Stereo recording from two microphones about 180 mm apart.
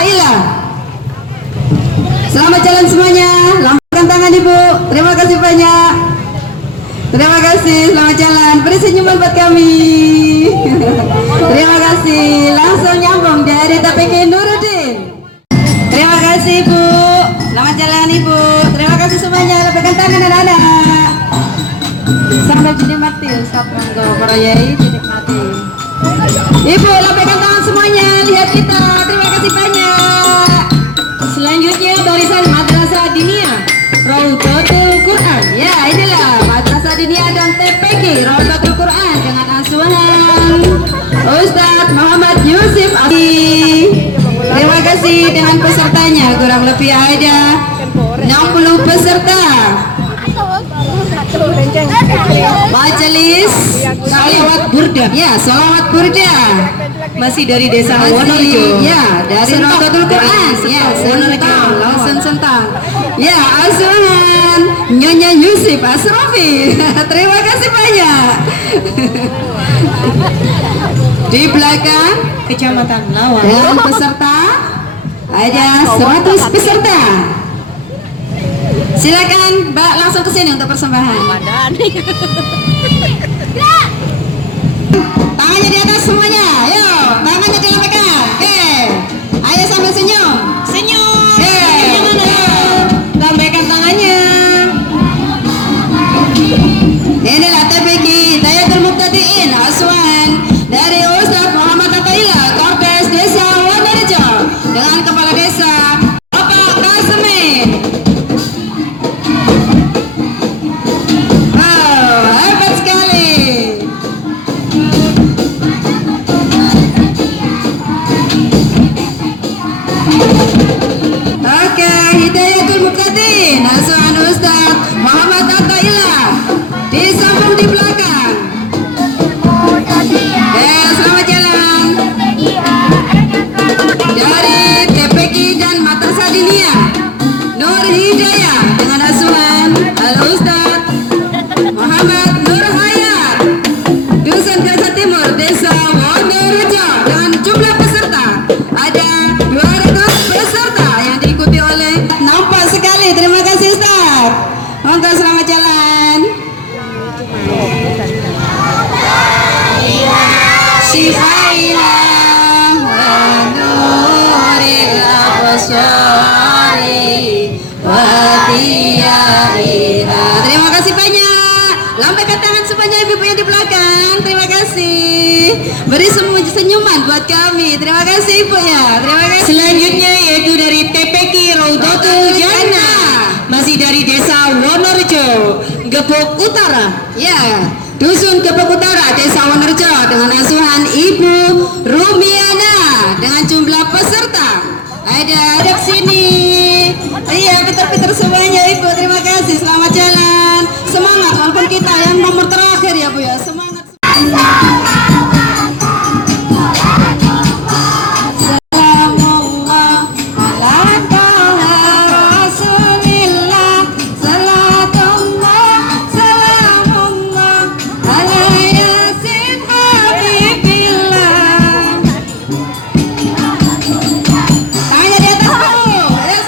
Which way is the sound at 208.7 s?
45° left (ahead or behind).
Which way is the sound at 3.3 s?
50° left (ahead or behind).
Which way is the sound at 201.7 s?
40° left (ahead or behind).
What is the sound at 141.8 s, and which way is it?
Music, 50° left (ahead or behind).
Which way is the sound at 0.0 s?
55° left (ahead or behind).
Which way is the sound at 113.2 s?
40° left (ahead or behind).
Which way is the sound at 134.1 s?
50° left (ahead or behind).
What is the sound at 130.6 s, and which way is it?
Music, 50° left (ahead or behind).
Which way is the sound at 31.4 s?
50° left (ahead or behind).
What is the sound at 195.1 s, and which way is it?
A woman's voice, 50° left (ahead or behind).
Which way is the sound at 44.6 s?
45° left (ahead or behind).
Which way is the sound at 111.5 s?
40° left (ahead or behind).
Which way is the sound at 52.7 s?
45° left (ahead or behind).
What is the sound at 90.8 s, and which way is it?
Music, 40° left (ahead or behind).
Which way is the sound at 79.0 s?
45° left (ahead or behind).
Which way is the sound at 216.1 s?
45° left (ahead or behind).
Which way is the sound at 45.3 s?
45° left (ahead or behind).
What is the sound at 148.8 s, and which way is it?
Music, 55° left (ahead or behind).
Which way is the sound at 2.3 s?
55° left (ahead or behind).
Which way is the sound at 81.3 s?
30° left (ahead or behind).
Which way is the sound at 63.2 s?
45° left (ahead or behind).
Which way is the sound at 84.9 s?
40° left (ahead or behind).